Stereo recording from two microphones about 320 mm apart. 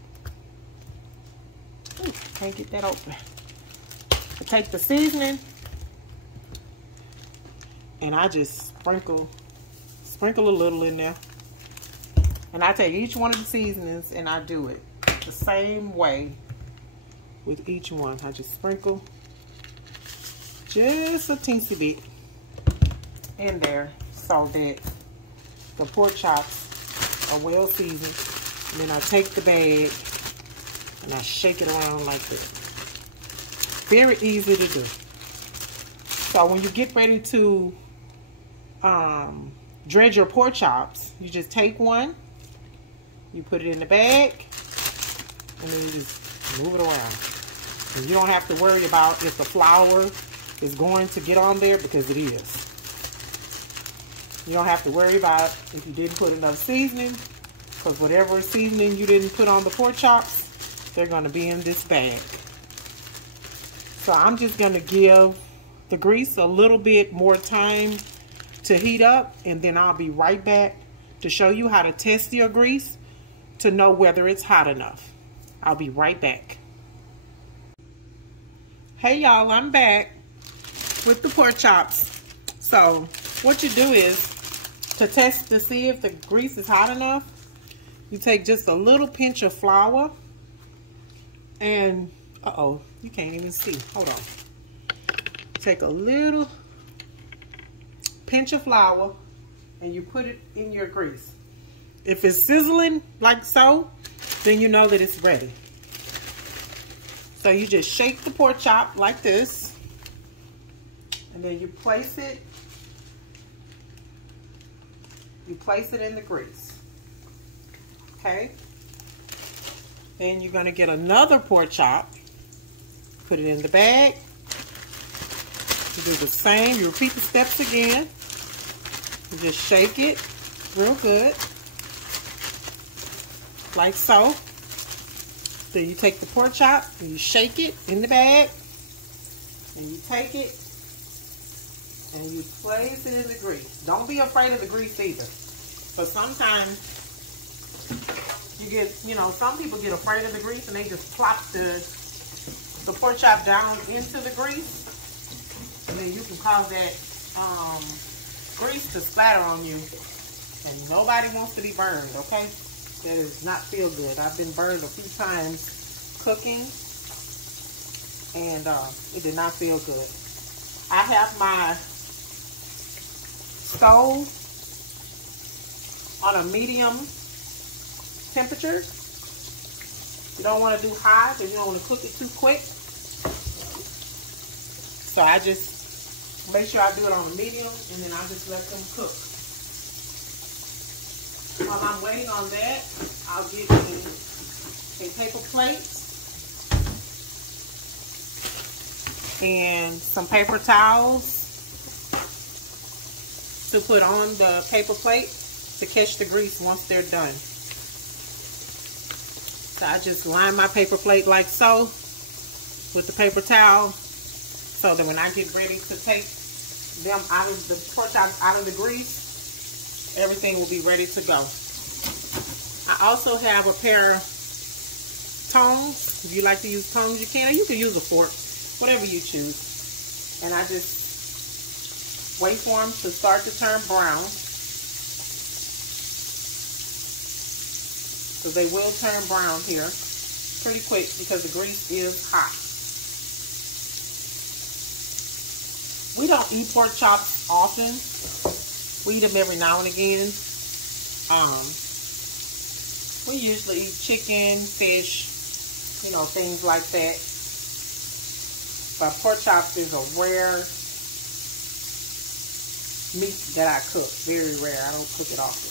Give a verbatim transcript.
Ooh, can't get that open. I take the seasoning and I just sprinkle, sprinkle a little in there. And I take each one of the seasonings and I do it the same way with each one. I just sprinkle just a teensy bit in there so that the pork chops are well seasoned. And then I take the bag and I shake it around like this. Very easy to do. So when you get ready to um, dredge your pork chops, you just take one, you put it in the bag, and then you just move it around. And you don't have to worry about if the flour is going to get on there, because it is. You don't have to worry about if you didn't put enough seasoning, because whatever seasoning you didn't put on the pork chops, they're going to be in this bag. So I'm just going to give the grease a little bit more time to heat up, and then I'll be right back to show you how to test your grease to know whether it's hot enough. I'll be right back. Hey y'all, I'm back with the pork chops. So what you do is, to test to see if the grease is hot enough, you take just a little pinch of flour and uh-oh, you can't even see. Hold on. Take a little pinch of flour and you put it in your grease. If it's sizzling like so, then you know that it's ready. So you just shake the pork chop like this, and then you place it, you place it in the grease. Okay? Then you're gonna get another pork chop, put it in the bag. You do the same, you repeat the steps again. You just shake it real good, like so. Then you take the pork chop and you shake it in the bag, and you take it and you place it in the grease. Don't be afraid of the grease either, but sometimes you get, you know, some people get afraid of the grease and they just plop the the pork chop down into the grease, and then you can cause that um, grease to splatter on you, and nobody wants to be burned. Okay, that does not feel good. I've been burned a few times cooking, and uh, it did not feel good. I have my stove on a medium temperature. You don't want to do high because you don't want to cook it too quick. So I just make sure I do it on a medium, and then I just let them cook. While I'm waiting on that, I'll get me a paper plate and some paper towels to put on the paper plate to catch the grease once they're done. So I just line my paper plate like so with the paper towel, so that when I get ready to take them out of the pork chops out of the grease, everything will be ready to go. I also have a pair of tongs. If you like to use tongs, you can, or you can use a fork, whatever you choose. And I just wait for them to start to turn brown, because they will turn brown here pretty quick because the grease is hot. We don't eat pork chops often. We eat them every now and again. Um, we usually eat chicken, fish, you know, things like that. But pork chops is a rare meat that I cook. Very rare. I don't cook it often.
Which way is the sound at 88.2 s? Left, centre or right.
Right.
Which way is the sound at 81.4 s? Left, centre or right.
Right.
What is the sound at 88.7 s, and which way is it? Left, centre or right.
A woman's voice, right.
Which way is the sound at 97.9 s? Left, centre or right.
Right.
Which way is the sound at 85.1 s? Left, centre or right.
Centre.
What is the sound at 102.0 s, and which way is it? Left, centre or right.
A woman's voice, right.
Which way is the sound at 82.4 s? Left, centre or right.
Right.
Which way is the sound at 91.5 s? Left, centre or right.
Right.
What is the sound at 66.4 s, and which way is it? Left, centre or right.
A woman's voice, right.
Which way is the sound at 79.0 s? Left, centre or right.
Right.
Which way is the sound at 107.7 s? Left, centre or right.
Right.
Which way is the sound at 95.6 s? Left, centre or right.
Right.